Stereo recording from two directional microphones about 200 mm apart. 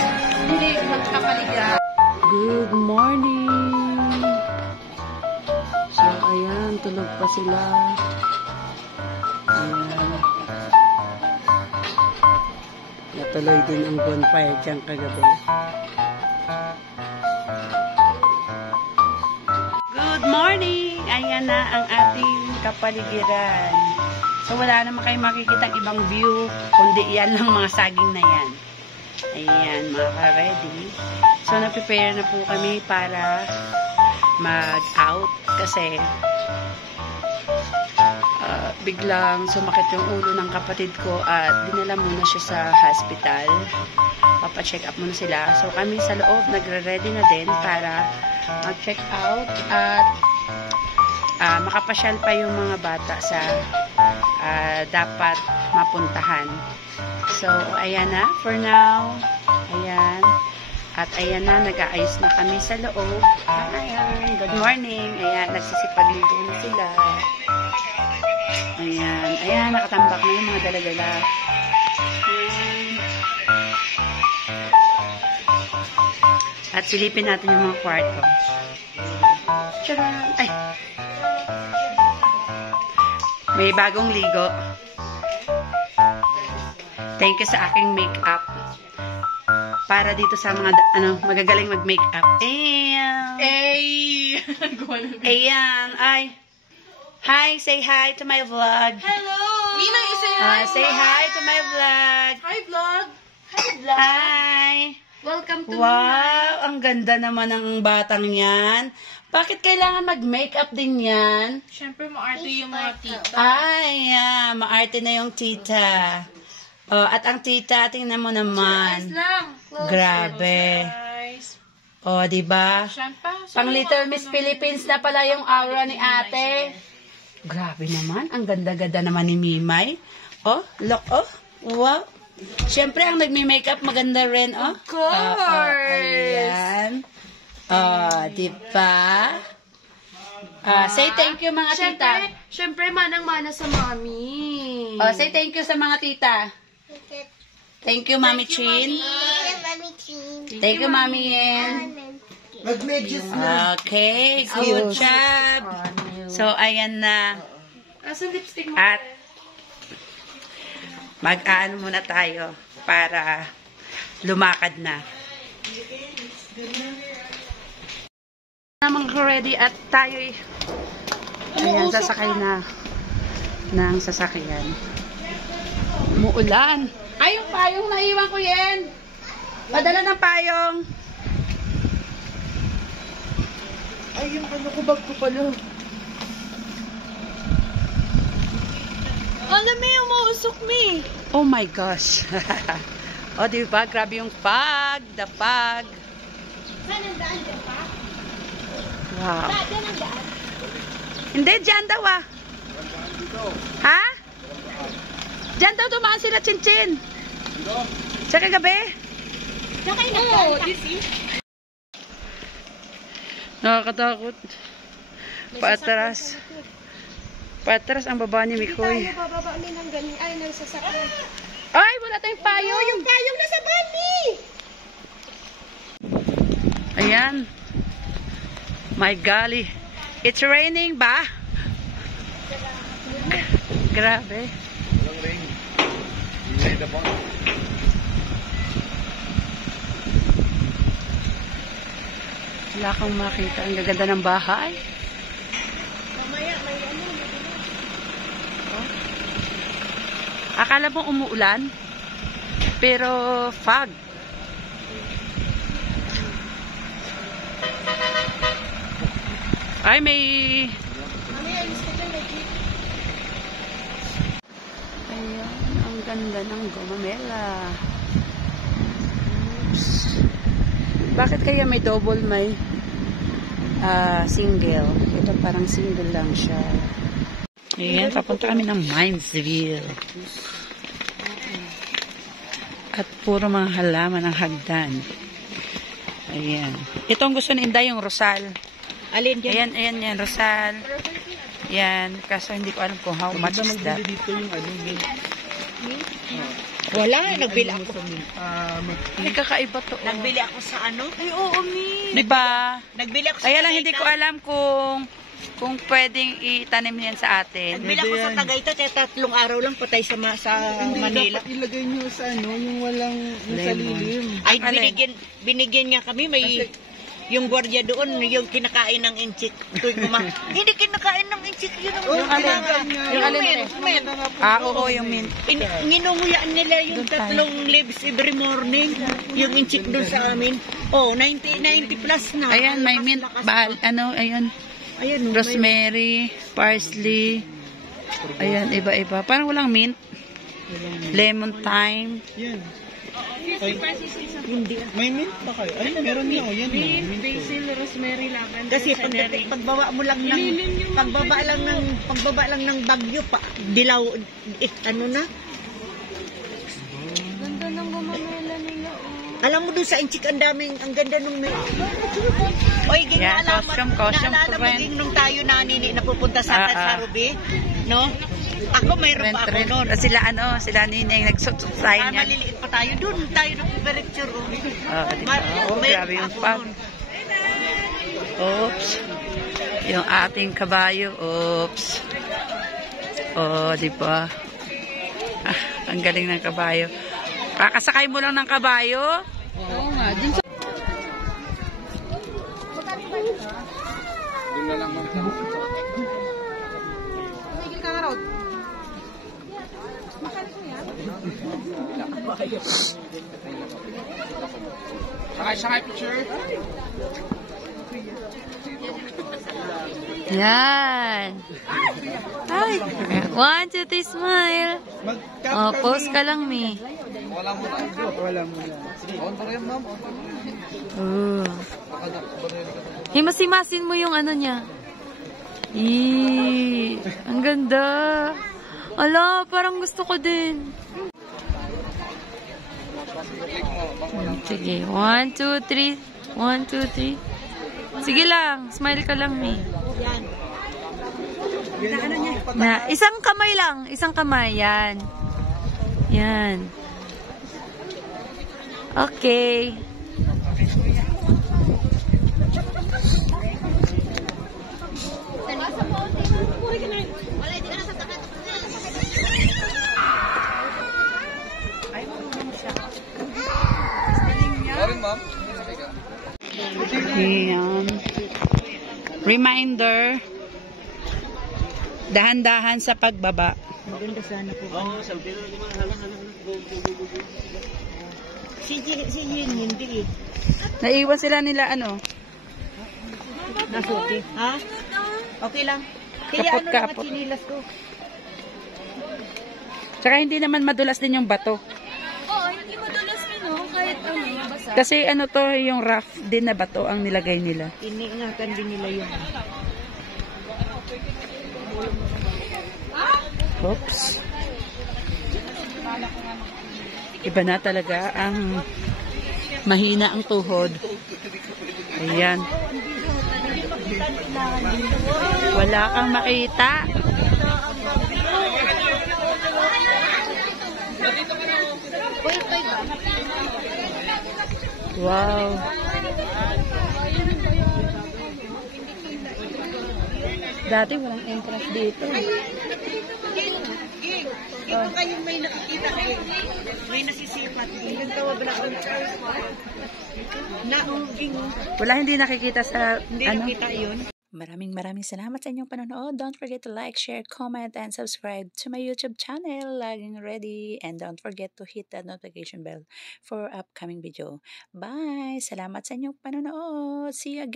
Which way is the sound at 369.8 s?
10° right (ahead or behind).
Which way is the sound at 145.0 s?
15° left (ahead or behind).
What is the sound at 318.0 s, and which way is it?
A man's voice, 40° right (ahead or behind).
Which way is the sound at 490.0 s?
15° left (ahead or behind).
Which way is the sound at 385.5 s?
Centre (ahead or behind).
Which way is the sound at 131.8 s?
20° left (ahead or behind).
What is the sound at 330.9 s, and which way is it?
A woman's voice, 65° right (ahead or behind).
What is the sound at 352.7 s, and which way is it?
Speech, 40° right (ahead or behind).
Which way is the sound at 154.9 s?
20° left (ahead or behind).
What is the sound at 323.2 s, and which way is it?
Speech, 20° right (ahead or behind).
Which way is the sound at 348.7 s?
65° right (ahead or behind).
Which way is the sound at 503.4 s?
10° left (ahead or behind).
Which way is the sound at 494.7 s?
15° left (ahead or behind).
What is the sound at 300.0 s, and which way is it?
Speech, 10° right (ahead or behind).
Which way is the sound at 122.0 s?
15° left (ahead or behind).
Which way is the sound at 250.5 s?
10° right (ahead or behind).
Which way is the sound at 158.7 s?
10° right (ahead or behind).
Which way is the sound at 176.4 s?
30° right (ahead or behind).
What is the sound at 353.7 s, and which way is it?
A man's voice, 70° right (ahead or behind).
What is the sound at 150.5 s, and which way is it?
A woman's voice, 15° left (ahead or behind).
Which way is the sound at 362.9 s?
10° right (ahead or behind).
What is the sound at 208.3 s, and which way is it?
Speech, 15° right (ahead or behind).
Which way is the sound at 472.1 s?
45° right (ahead or behind).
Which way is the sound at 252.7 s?
20° right (ahead or behind).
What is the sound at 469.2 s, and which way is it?
A man's voice, 35° right (ahead or behind).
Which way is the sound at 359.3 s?
60° right (ahead or behind).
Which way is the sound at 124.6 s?
10° left (ahead or behind).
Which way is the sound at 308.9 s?
45° right (ahead or behind).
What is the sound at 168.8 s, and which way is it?
Speech, 25° right (ahead or behind).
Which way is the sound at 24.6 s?
10° left (ahead or behind).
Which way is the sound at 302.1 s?
20° right (ahead or behind).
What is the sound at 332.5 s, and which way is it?
Speech, 20° right (ahead or behind).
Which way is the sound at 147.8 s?
20° left (ahead or behind).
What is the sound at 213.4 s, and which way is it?
Speech, 25° right (ahead or behind).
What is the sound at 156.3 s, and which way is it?
Speech, 5° left (ahead or behind).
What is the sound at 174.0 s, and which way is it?
Speech, 15° right (ahead or behind).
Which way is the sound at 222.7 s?
40° right (ahead or behind).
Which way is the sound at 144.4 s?
5° right (ahead or behind).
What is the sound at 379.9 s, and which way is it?
A man's voice, centre (ahead or behind).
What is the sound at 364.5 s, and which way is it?
Speech, 30° right (ahead or behind).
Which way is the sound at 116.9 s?
20° left (ahead or behind).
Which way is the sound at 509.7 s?
25° left (ahead or behind).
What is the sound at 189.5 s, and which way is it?
A child's voice, 30° right (ahead or behind).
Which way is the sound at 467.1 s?
45° right (ahead or behind).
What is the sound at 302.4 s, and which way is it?
Speech, 10° right (ahead or behind).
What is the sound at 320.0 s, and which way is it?
Speech, 20° right (ahead or behind).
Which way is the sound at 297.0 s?
40° right (ahead or behind).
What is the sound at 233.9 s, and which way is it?
Speech, 15° right (ahead or behind).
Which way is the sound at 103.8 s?
20° left (ahead or behind).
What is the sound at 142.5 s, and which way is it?
Speech, centre (ahead or behind).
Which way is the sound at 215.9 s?
15° right (ahead or behind).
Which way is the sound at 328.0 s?
65° right (ahead or behind).